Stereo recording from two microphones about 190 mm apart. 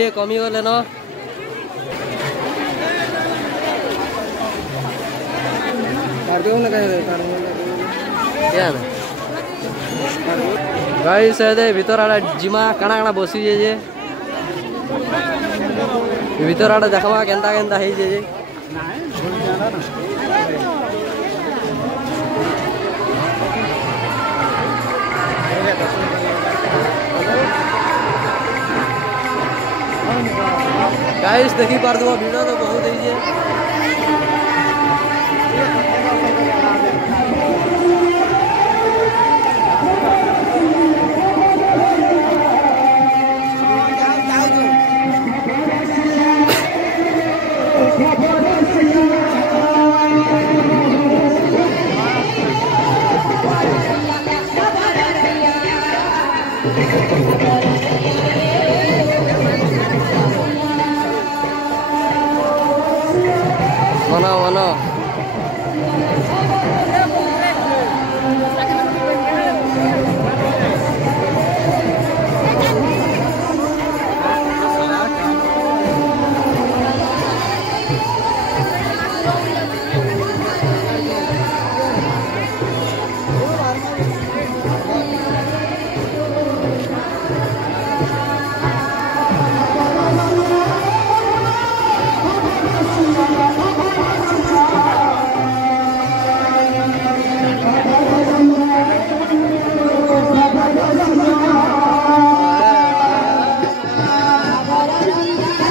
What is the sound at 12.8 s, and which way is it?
Speech, 5° right (ahead or behind).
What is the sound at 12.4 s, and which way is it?
A man's voice, 20° right (ahead or behind).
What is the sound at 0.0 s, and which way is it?
Speech, 30° left (ahead or behind).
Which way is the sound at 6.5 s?
50° right (ahead or behind).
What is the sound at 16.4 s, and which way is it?
Speech, 5° right (ahead or behind).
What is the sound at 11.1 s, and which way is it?
Speech, 5° right (ahead or behind).